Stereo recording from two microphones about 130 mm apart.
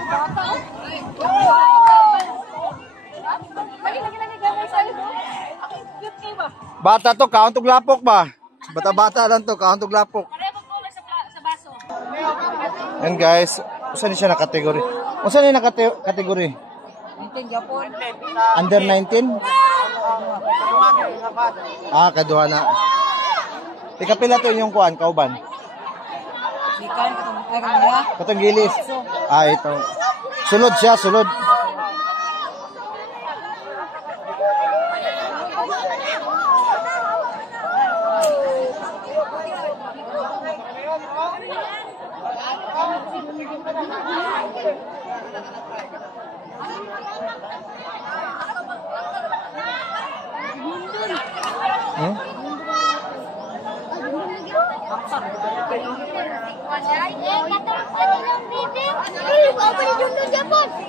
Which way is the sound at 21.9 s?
45° right (ahead or behind).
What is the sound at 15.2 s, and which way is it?
A woman's voice, 35° right (ahead or behind).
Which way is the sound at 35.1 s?
10° right (ahead or behind).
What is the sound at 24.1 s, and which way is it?
Speech, 20° right (ahead or behind).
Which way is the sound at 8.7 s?
25° right (ahead or behind).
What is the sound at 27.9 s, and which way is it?
Speech, 25° right (ahead or behind).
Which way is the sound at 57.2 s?
35° left (ahead or behind).